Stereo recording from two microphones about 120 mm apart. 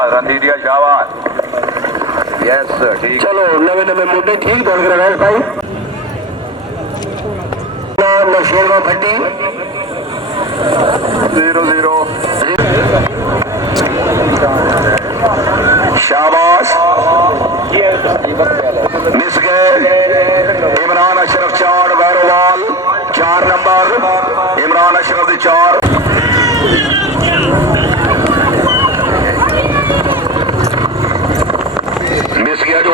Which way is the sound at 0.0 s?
25° right (ahead or behind).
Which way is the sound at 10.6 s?
35° right (ahead or behind).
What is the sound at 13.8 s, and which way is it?
Vehicle, 20° right (ahead or behind).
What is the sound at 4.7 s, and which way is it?
Speech, 25° right (ahead or behind).